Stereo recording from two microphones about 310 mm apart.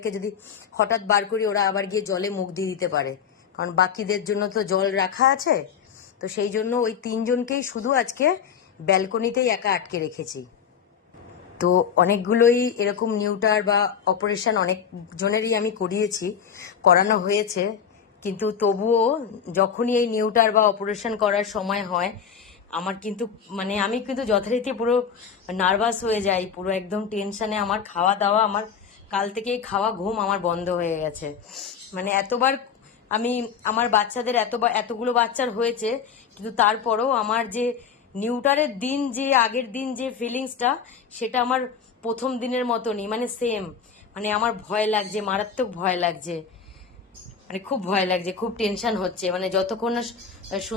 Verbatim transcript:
যদি হঠাৎ বার করি ওরা আবার গিয়ে জলে মুখ দিয়ে দিতে পারে, কারণ বাকিদের জন্য তো জল রাখা আছে। তো সেই জন্য ওই তিনজনকেই শুধু আজকে ব্যালকনিতেই একা আটকে রেখেছি। তো অনেকগুলোই এরকম নিউটার বা অপারেশন অনেক জনেরই আমি করিয়েছি, করানো হয়েছে, কিন্তু তবুও যখনই এই নিউটার বা অপারেশন করার সময় হয় আমার কিন্তু মানে আমি কিন্তু যথারীতি পুরো নার্ভাস হয়ে যাই, পুরো একদম টেনশনে। আমার খাওয়া দাওয়া, আমার কাল থেকেই খাওয়া ঘুম আমার বন্ধ হয়ে গেছে। মানে এতবার আমি আমার বাচ্চাদের এতবার এতগুলো বাচ্চার হয়েছে, কিন্তু তারপরেও আমার যে নিউটারের দিন যে আগের দিন যে ফিলিংসটা সেটা আমার প্রথম দিনের মতনই, মানে সেম। মানে আমার ভয় লাগছে, মারাত্মক ভয় লাগছে, মানে খুব ভয় লাগছে, খুব টেনশন হচ্ছে। মানে যতক্ষণ না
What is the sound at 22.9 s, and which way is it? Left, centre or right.
A man's voice, left.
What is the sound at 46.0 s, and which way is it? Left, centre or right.
A woman's voice, left.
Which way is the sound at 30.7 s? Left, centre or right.
Left.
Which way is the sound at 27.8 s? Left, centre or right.
Left.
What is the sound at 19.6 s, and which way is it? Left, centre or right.
A man's voice, left.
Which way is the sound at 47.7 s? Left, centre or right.
Centre.